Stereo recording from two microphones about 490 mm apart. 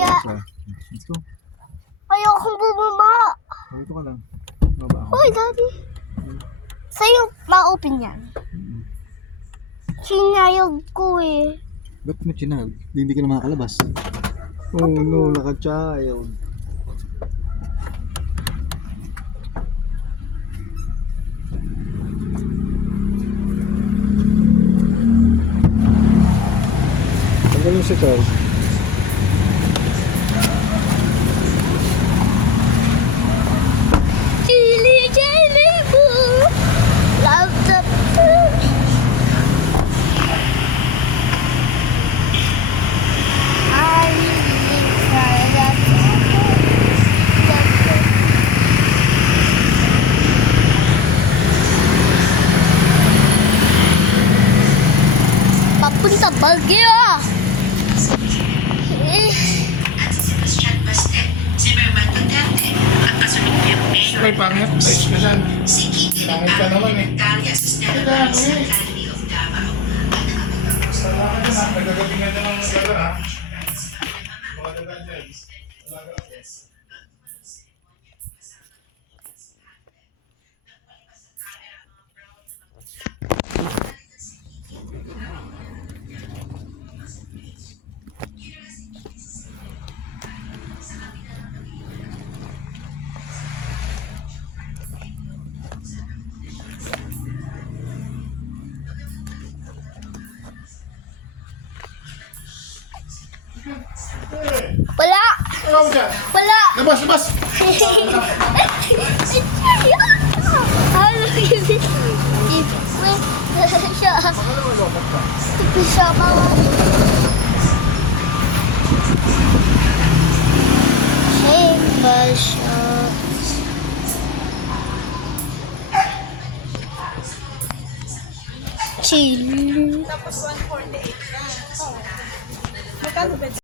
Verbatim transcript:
Let's go. Ayokong bumaba. Dito ka lang. Baba ako. Hoy, Daddy. Hmm. Sa'yo, ma-open yan. Hmm. Sinayog ko eh. Ba't mo sinayog? Hindi ka na makakalabas. Oh no, naka-child. Tanggalin si Carl. Chili, chili, boo. Love the food. I really try that. Papunta Baguio. Ay, pangit. Pangit ka naman eh. Kailangan eh. Salamat na. Nagagatingan na lang ng gala ha. Mga dagan dyan. Salamat. Wala! Wala! Labas! Labas! Ano yun? Siya. Siya mga... Shame ba siya? Chill. Tapos one forty-eight. Magkano ba?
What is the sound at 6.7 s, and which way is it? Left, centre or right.
A child's voice, right.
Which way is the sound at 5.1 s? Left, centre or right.
Right.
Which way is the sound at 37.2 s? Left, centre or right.
Right.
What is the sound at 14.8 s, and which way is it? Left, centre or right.
A child's voice, right.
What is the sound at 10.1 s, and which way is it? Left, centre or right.
A child's voice, right.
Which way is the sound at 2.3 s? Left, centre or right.
Right.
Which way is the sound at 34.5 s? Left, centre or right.
Right.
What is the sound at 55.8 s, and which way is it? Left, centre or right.
Vehicle, right.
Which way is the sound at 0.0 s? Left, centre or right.
Right.